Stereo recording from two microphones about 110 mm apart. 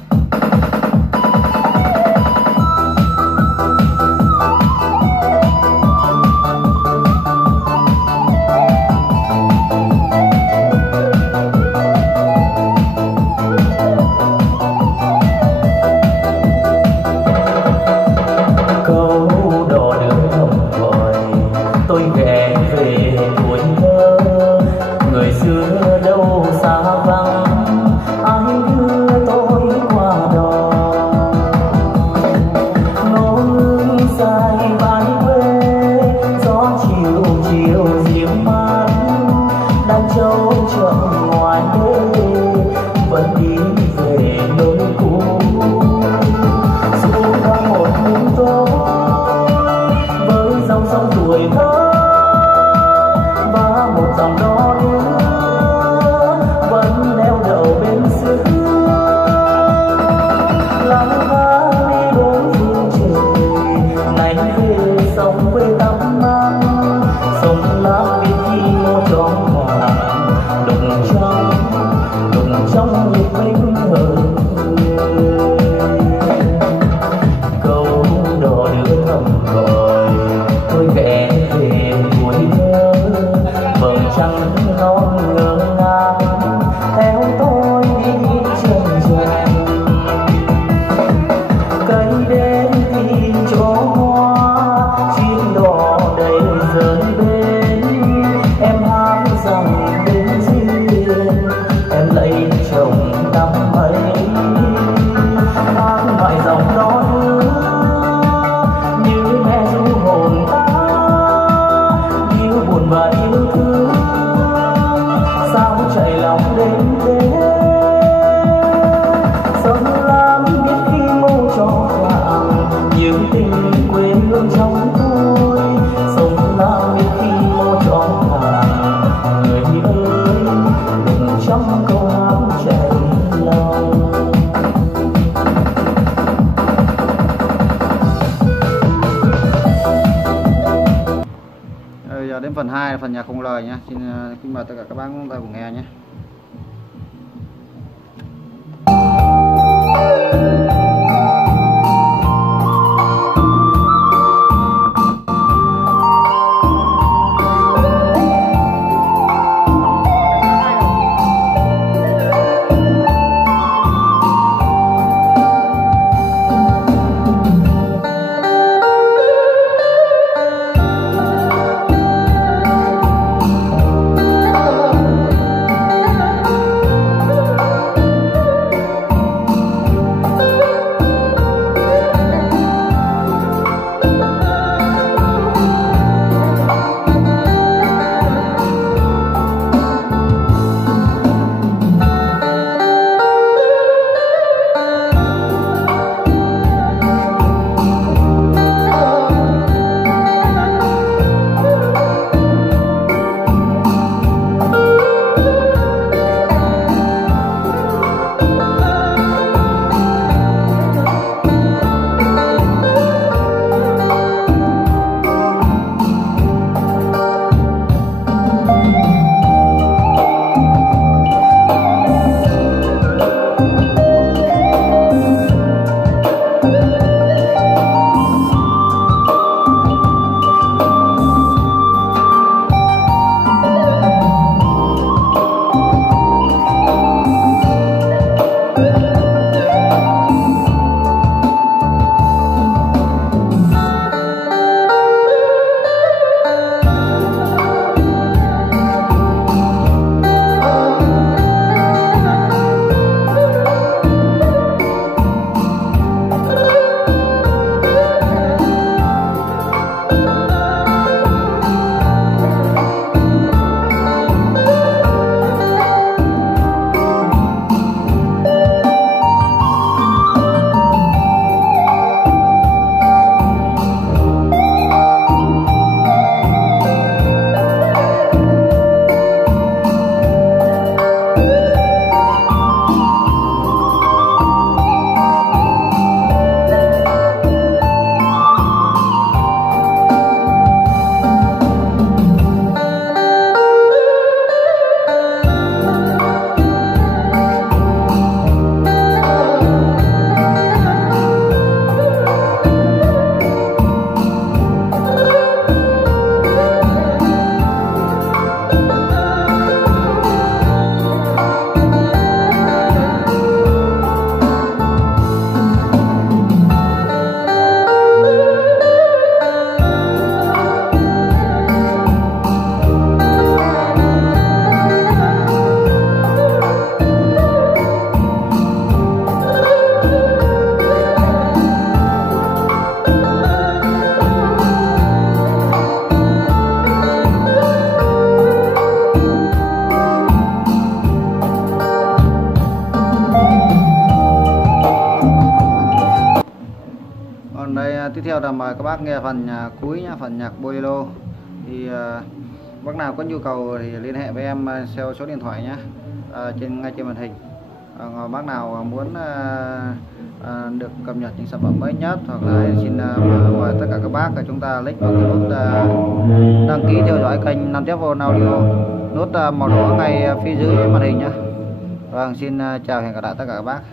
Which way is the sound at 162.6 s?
25° right (ahead or behind).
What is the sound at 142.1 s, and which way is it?
Speech, centre (ahead or behind).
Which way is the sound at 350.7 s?
5° left (ahead or behind).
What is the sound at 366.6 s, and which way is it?
A man's voice, 5° right (ahead or behind).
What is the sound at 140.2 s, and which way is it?
Music, 35° right (ahead or behind).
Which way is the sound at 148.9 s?
25° right (ahead or behind).